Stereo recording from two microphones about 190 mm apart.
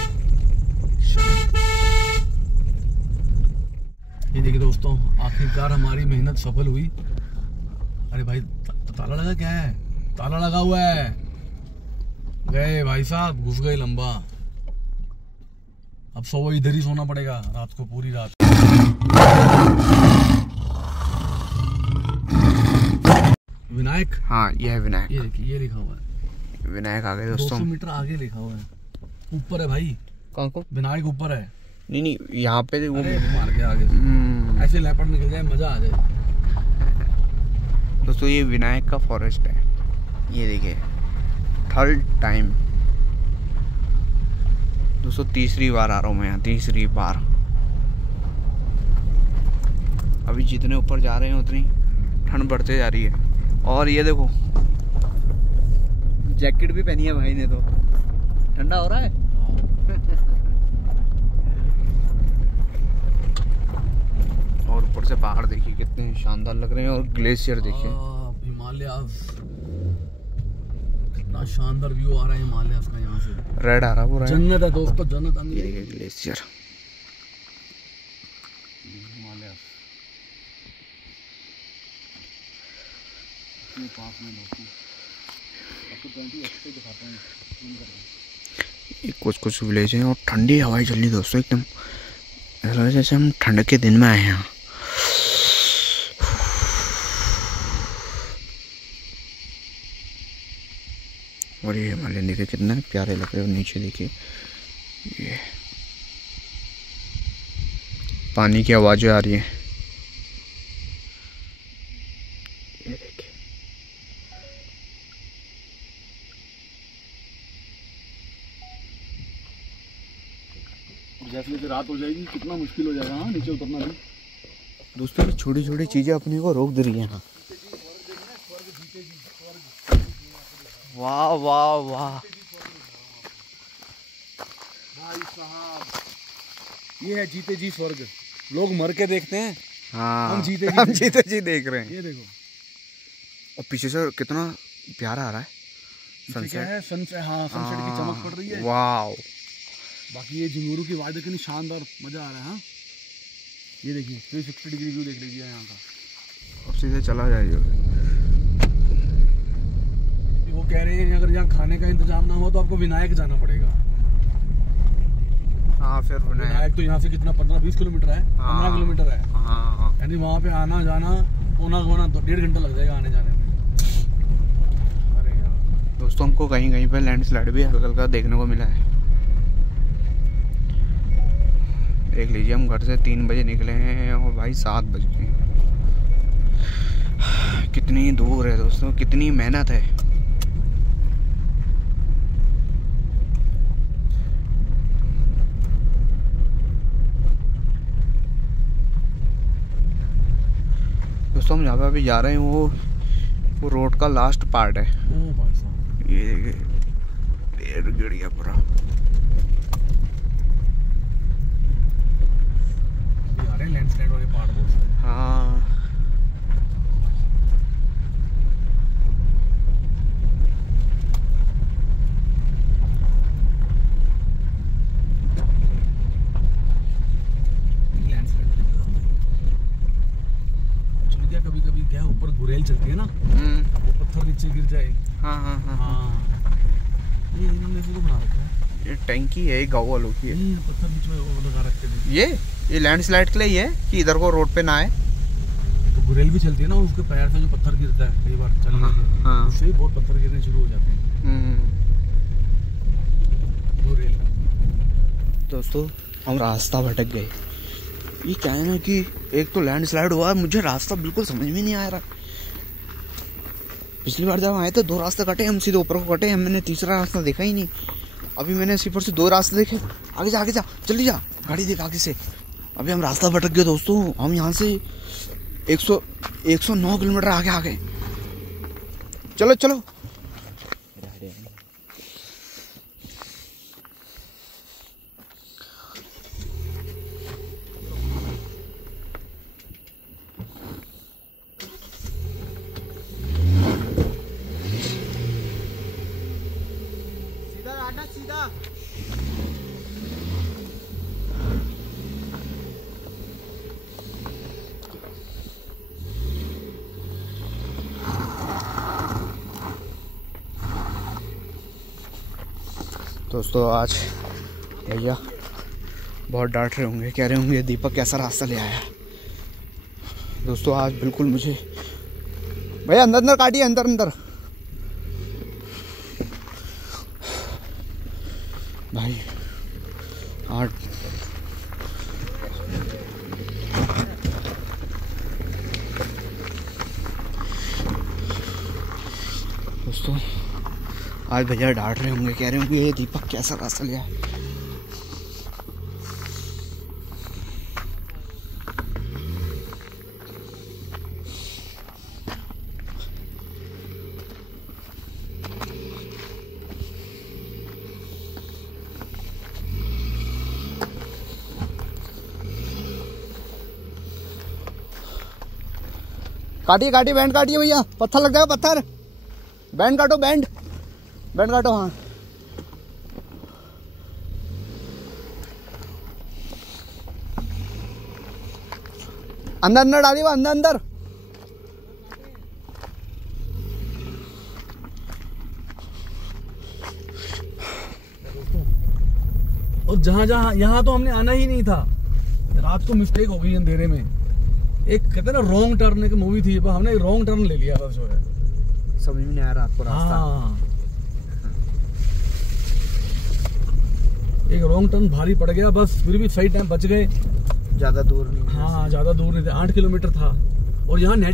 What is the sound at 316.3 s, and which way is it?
Speech, 15° right (ahead or behind).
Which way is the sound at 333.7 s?
40° right (ahead or behind).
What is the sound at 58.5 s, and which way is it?
Speech, 50° right (ahead or behind).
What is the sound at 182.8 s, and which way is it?
Speech, 5° left (ahead or behind).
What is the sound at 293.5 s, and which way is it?
Vehicle, 35° right (ahead or behind).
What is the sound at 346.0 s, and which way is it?
Vehicle, centre (ahead or behind).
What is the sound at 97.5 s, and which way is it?
Aircraft, 20° left (ahead or behind).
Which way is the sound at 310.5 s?
20° right (ahead or behind).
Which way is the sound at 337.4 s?
25° right (ahead or behind).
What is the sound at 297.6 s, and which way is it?
Speech, 20° right (ahead or behind).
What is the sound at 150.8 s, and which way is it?
Speech, 60° right (ahead or behind).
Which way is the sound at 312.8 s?
20° right (ahead or behind).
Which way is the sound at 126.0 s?
15° right (ahead or behind).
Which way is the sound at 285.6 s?
25° right (ahead or behind).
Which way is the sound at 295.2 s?
40° right (ahead or behind).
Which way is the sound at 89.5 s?
5° right (ahead or behind).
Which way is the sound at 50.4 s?
35° right (ahead or behind).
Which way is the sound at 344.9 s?
25° right (ahead or behind).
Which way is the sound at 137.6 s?
70° right (ahead or behind).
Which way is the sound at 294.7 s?
55° right (ahead or behind).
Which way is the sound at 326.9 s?
25° right (ahead or behind).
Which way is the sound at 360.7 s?
25° right (ahead or behind).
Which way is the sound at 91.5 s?
25° left (ahead or behind).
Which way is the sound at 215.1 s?
5° left (ahead or behind).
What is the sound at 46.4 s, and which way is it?
Speech, 10° right (ahead or behind).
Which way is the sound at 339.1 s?
25° right (ahead or behind).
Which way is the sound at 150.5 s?
75° right (ahead or behind).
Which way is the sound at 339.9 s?
25° right (ahead or behind).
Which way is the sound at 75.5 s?
5° right (ahead or behind).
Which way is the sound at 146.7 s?
60° right (ahead or behind).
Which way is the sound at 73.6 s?
15° right (ahead or behind).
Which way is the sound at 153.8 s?
60° right (ahead or behind).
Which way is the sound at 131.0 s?
Centre (ahead or behind).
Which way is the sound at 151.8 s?
45° right (ahead or behind).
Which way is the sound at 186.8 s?
5° left (ahead or behind).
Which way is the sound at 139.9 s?
10° right (ahead or behind).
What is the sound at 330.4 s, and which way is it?
Vehicle, 25° right (ahead or behind).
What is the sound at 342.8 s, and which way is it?
Speech, 35° right (ahead or behind).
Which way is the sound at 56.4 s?
55° right (ahead or behind).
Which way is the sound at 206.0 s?
10° left (ahead or behind).